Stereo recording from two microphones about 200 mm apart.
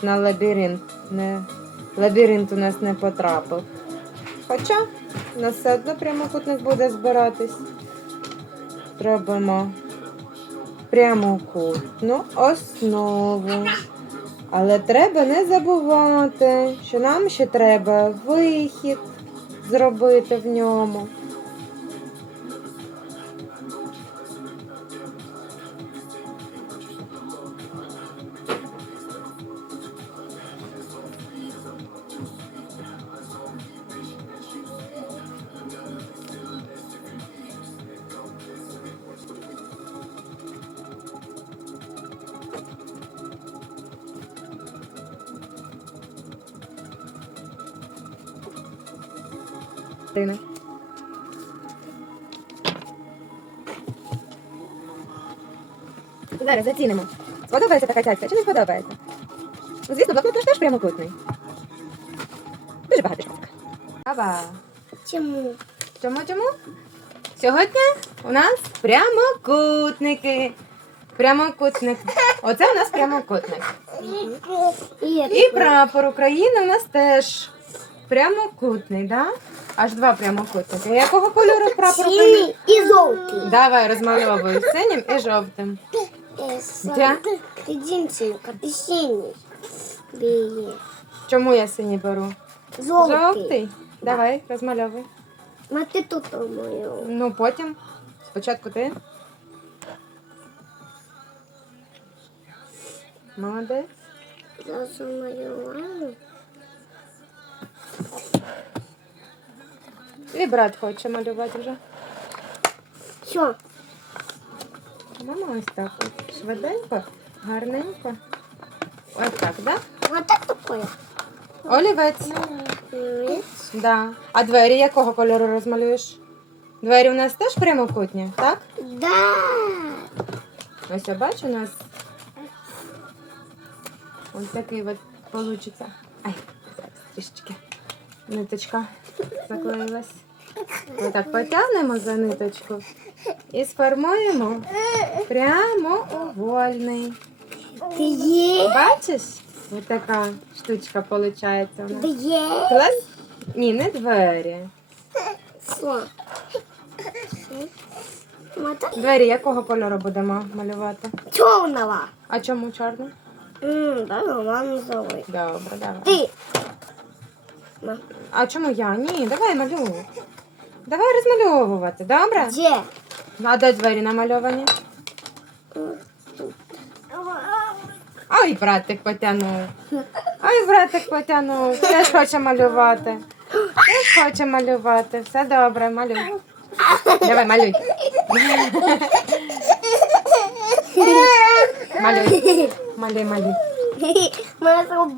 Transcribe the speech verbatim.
на лабіринт, не, лабіринт у нас не потрапив. Хоча у нас все одно прямокутник буде збиратись. Зробимо прямокутну основу. Але треба не забувати, що нам ще треба вихід зробити в ньому. Зараз зацінимо. Сподобається така цяцька чи не сподобається? Ну, звісно, блокнот наш теж прямокутний. Дуже багато цяцька. Аба. Чому? Чому, чому? Сьогодні у нас прямокутники. Прямокутник. Оце у нас прямокутник. І прапор України у нас теж прямокутний, да? Аж два прямокутники. Якого кольору прапор України? Синій і жовтий. Давай, розмальовуй синім і жовтим. Де? Единственный, ты синий. Бери. Чому я синій беру? Жовтий. Жовтий? Давай, розмальовуй. А ти тут розмальовуй. Ну, потім. Спочатку ти. Молодець. Зараз розмалюваю. І брат хоче малювати вже. Що? Мама ось так ось швиденько, гарненько. Ось так, да? Ось так такое. Олівець. Олівець. Да. А двері якого кольору розмалюєш? Двері у нас теж прямокутні, так? Да. Ось я бачу, у нас ось такий от получиться. Ай, трішечки ниточка заклеїлась. Ми так потягнемо за ниточку і сформуємо прямоугольний. Бачиш? Ось така штучка виходить у нас. Клас? Ні, не двері. Що? Двері якого кольору будемо малювати? Чорного. А чому чорного? Добре, давай. Ти. А чому я? Ні, давай малюй. Давай розмальовувати, добре? Де? А де двері намальовані? Тут. Ой, братик потягнув. Ой, братик потягнув. Теж хоче малювати. Теж хоче малювати. Все добре, малюй. Давай, малюй. Малюй. Малюй, малюй.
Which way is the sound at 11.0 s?
35° left (ahead or behind).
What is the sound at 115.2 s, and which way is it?
A woman's voice, 30° left (ahead or behind).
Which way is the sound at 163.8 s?
15° left (ahead or behind).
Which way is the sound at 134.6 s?
15° left (ahead or behind).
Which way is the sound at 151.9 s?
15° left (ahead or behind).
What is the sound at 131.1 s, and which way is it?
A child's voice, 25° left (ahead or behind).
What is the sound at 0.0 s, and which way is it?
Speech, 35° left (ahead or behind).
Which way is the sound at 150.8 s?
60° left (ahead or behind).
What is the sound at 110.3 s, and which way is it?
A woman's voice, 30° left (ahead or behind).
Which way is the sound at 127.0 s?
30° left (ahead or behind).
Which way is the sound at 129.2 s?
15° left (ahead or behind).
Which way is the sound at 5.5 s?
35° left (ahead or behind).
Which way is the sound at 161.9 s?
25° left (ahead or behind).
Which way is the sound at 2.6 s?
35° left (ahead or behind).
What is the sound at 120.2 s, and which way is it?
Speech, 20° left (ahead or behind).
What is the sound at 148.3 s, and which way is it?
A child's voice, 20° left (ahead or behind).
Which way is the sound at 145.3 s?
15° left (ahead or behind).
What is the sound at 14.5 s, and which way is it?
Speech, 35° left (ahead or behind).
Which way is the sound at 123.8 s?
35° left (ahead or behind).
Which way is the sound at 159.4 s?
15° left (ahead or behind).